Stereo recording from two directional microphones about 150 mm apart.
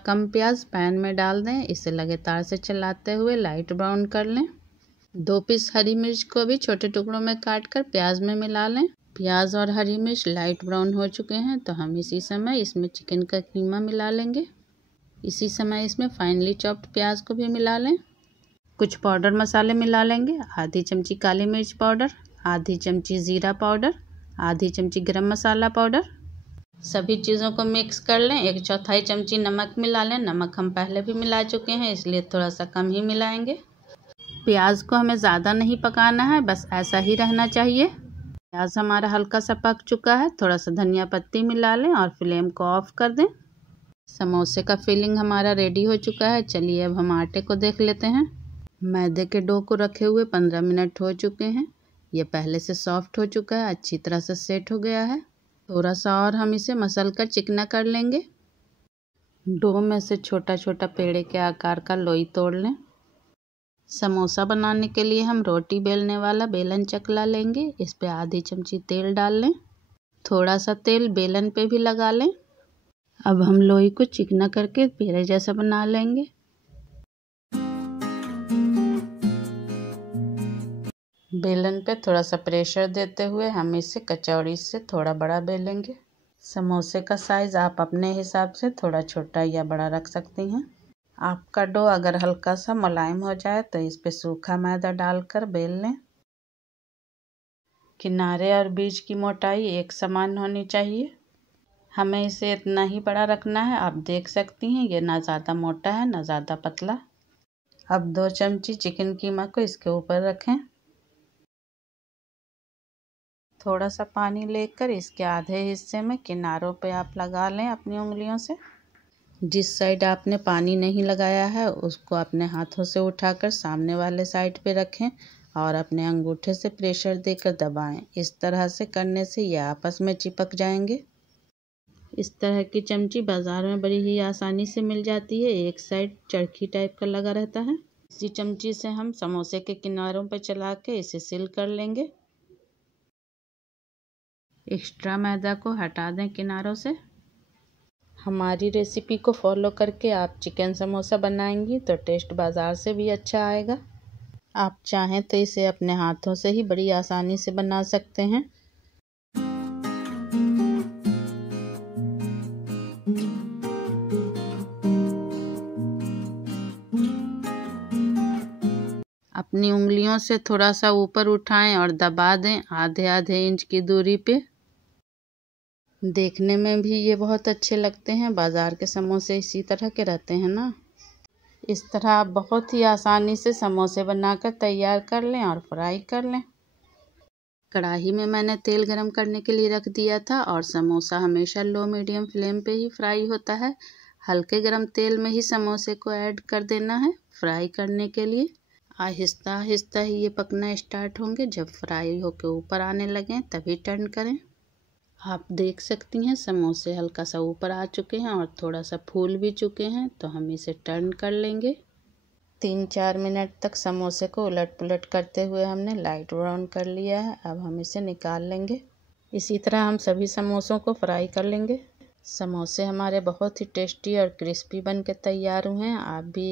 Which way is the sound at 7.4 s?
20° right (ahead or behind).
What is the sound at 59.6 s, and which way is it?
A woman's voice, 10° right (ahead or behind).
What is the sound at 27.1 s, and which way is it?
Speech, 20° right (ahead or behind).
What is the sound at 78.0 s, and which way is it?
Music, centre (ahead or behind).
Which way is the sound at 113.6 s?
5° right (ahead or behind).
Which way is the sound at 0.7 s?
15° right (ahead or behind).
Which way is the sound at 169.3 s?
20° right (ahead or behind).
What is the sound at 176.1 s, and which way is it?
Speech, 30° right (ahead or behind).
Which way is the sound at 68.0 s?
15° right (ahead or behind).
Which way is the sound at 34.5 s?
15° right (ahead or behind).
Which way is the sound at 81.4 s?
15° right (ahead or behind).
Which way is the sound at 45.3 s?
10° right (ahead or behind).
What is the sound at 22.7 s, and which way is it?
Speech, 20° right (ahead or behind).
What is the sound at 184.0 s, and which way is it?
Speech, 20° right (ahead or behind).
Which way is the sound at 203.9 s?
30° right (ahead or behind).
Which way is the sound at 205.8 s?
15° right (ahead or behind).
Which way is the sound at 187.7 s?
30° right (ahead or behind).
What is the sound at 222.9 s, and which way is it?
Speech, 10° right (ahead or behind).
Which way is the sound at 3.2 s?
15° right (ahead or behind).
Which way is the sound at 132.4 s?
10° right (ahead or behind).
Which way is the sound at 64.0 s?
20° right (ahead or behind).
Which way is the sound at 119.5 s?
25° right (ahead or behind).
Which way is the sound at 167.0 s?
Centre (ahead or behind).